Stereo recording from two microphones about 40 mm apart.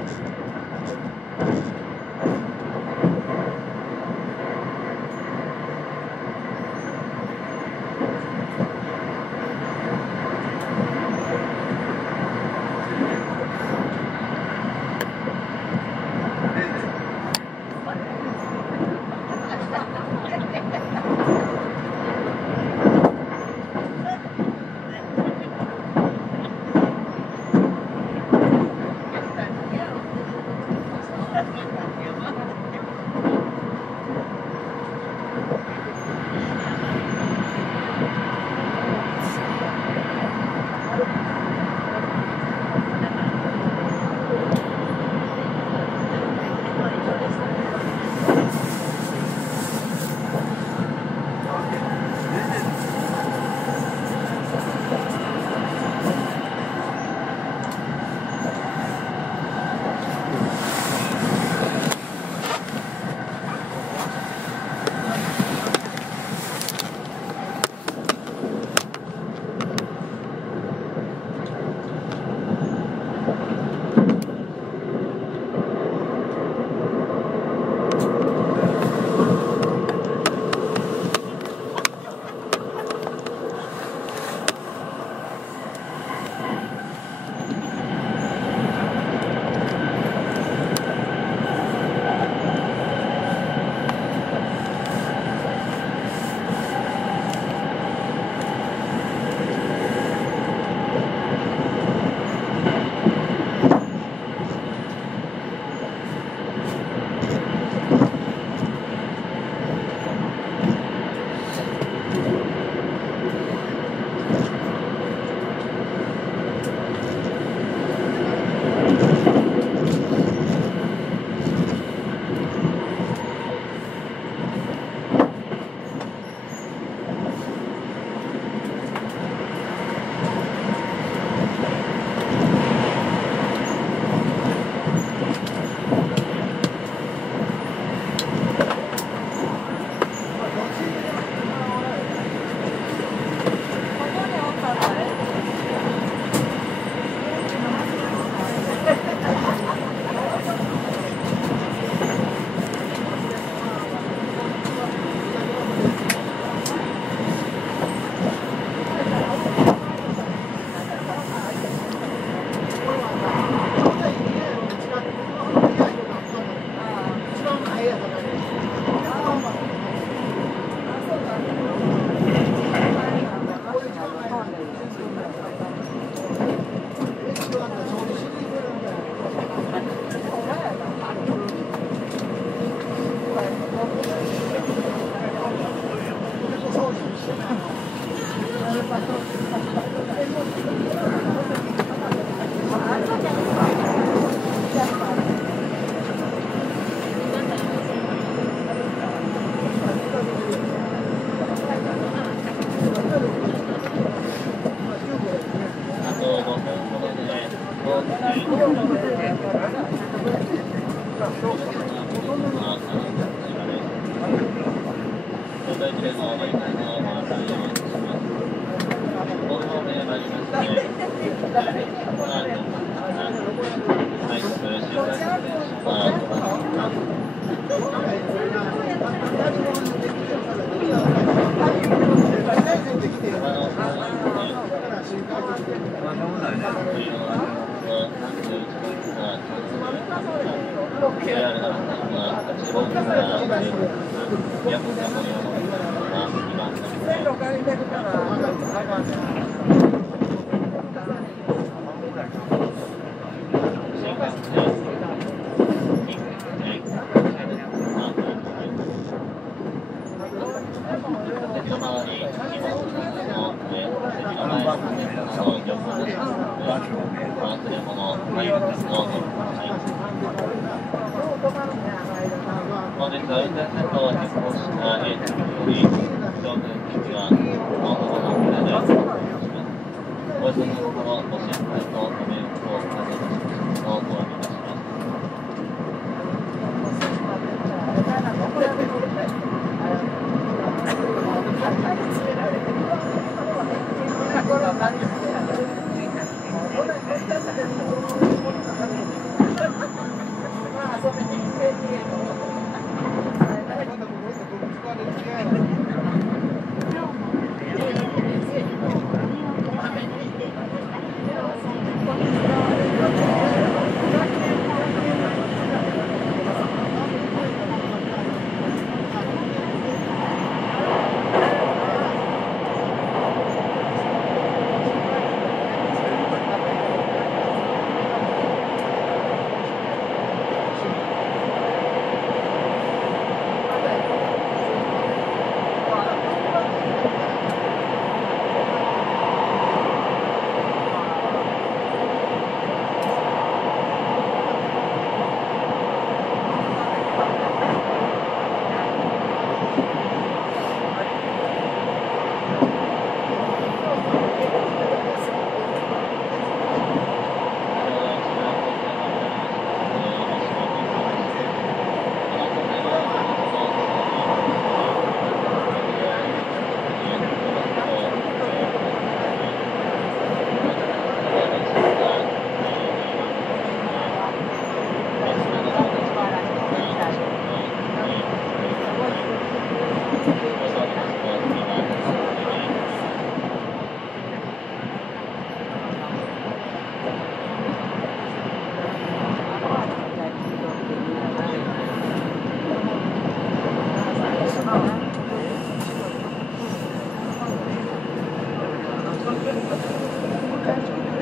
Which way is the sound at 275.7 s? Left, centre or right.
Left.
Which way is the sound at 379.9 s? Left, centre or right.
Centre.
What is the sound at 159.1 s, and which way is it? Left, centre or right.
Vehicle, centre.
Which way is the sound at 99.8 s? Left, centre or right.
Left.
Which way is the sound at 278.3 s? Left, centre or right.
Centre.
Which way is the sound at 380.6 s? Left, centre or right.
Left.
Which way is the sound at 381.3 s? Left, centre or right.
Centre.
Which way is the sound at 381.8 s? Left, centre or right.
Centre.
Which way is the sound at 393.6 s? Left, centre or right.
Left.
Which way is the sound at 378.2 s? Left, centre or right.
Centre.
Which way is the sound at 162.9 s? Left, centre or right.
Centre.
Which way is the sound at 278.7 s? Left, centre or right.
Centre.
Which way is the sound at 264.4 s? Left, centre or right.
Left.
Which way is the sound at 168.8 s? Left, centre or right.
Centre.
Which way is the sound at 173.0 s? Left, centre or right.
Centre.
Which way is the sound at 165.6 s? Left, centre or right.
Left.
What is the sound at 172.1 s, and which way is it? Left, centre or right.
Train, centre.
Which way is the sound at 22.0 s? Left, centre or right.
Left.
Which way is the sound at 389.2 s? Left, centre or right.
Centre.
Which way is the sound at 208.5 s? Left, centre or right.
Centre.